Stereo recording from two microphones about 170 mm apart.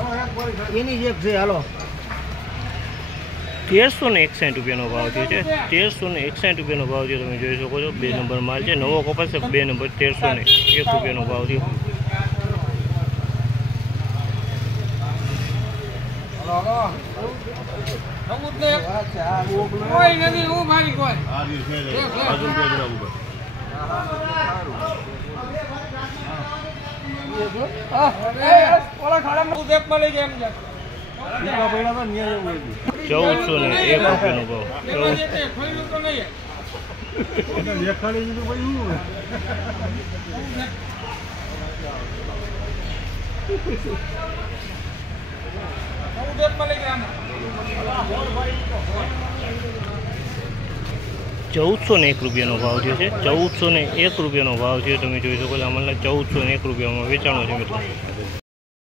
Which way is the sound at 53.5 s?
15° right (ahead or behind).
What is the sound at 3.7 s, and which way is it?
Speech, 15° right (ahead or behind).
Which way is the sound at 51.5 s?
20° right (ahead or behind).